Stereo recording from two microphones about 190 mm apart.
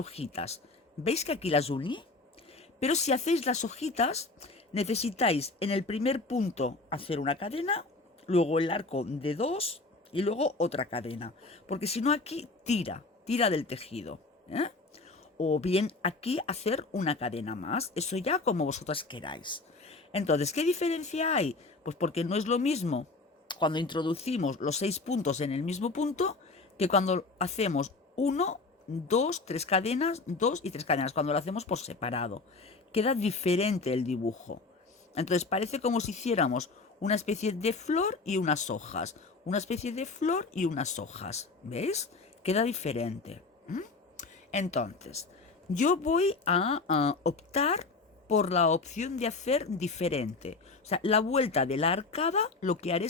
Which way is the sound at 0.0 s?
30° left (ahead or behind).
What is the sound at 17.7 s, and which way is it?
Speech, 35° left (ahead or behind).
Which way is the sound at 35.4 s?
35° left (ahead or behind).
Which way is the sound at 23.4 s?
25° left (ahead or behind).